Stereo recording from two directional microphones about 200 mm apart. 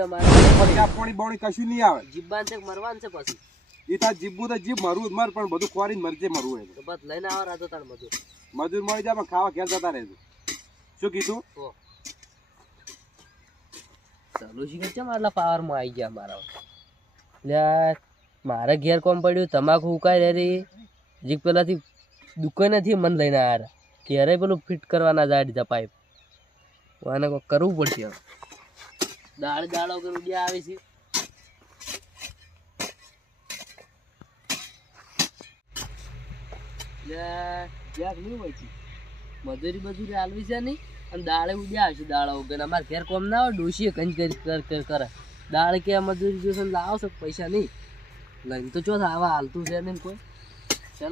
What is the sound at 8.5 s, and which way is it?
Speech, 10° left (ahead or behind).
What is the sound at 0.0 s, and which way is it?
Speech, centre (ahead or behind).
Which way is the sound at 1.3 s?
10° left (ahead or behind).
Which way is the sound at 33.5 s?
15° right (ahead or behind).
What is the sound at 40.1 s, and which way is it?
Speech, centre (ahead or behind).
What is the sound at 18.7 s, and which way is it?
Speech, 10° right (ahead or behind).